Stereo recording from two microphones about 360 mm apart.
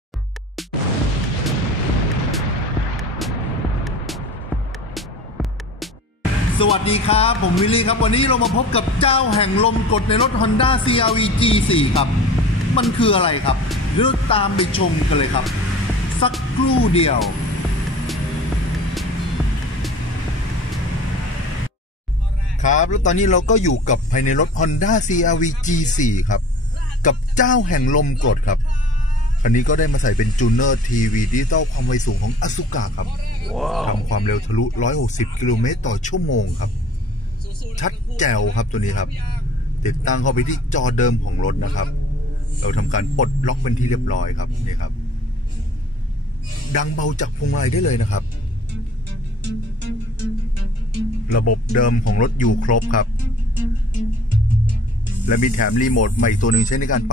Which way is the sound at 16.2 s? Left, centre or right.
Centre.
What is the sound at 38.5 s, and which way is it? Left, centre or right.
A man's voice, centre.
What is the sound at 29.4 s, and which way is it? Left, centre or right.
Speech, left.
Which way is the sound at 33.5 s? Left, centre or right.
Centre.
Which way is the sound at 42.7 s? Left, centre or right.
Left.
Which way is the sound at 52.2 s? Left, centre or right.
Left.